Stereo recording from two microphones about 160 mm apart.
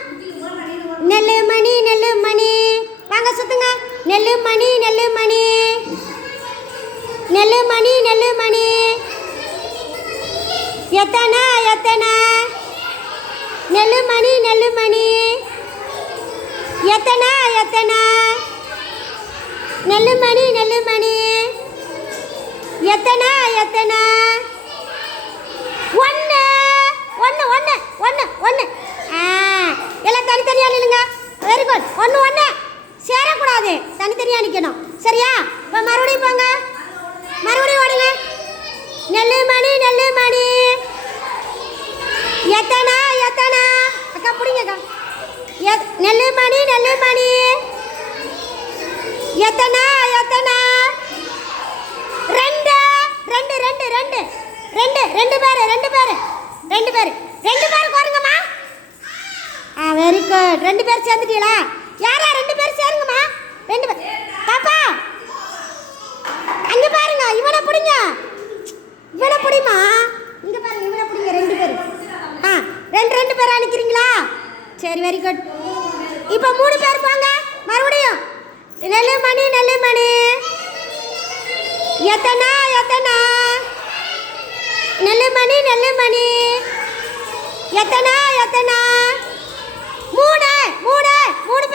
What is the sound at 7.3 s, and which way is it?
Child singing, centre (ahead or behind).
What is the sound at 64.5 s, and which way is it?
Child singing, 5° left (ahead or behind).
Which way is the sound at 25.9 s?
5° right (ahead or behind).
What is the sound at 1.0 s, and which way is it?
Child singing, 10° left (ahead or behind).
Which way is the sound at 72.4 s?
30° left (ahead or behind).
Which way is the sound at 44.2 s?
Centre (ahead or behind).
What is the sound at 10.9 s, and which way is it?
Child singing, centre (ahead or behind).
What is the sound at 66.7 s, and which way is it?
Child singing, 5° left (ahead or behind).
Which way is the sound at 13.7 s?
5° left (ahead or behind).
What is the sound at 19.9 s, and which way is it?
Speech, 5° left (ahead or behind).